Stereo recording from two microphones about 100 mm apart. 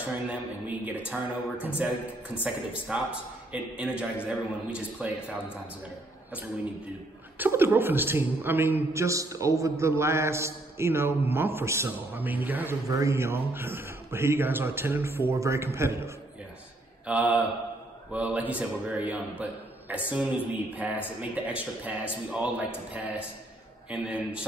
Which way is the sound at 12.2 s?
15° right (ahead or behind).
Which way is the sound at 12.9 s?
30° right (ahead or behind).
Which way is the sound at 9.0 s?
35° right (ahead or behind).